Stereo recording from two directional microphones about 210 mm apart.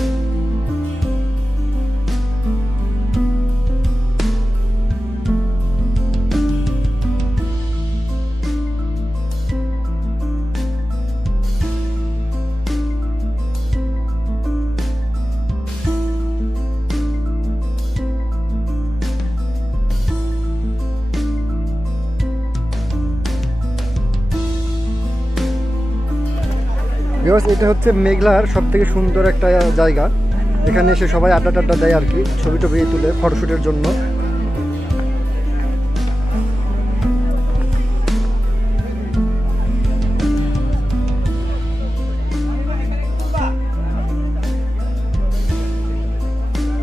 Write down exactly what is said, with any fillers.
এটা হচ্ছে মেঘলার সব থেকে সুন্দর একটা জায়গা। এখানে এসে সবাই আড্ডা টাড্ডা দেয় আর কি, ছবি টবি তুলে ফটোশুটের জন্য।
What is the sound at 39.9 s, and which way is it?
Music, centre (ahead or behind).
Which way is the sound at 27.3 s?
15° right (ahead or behind).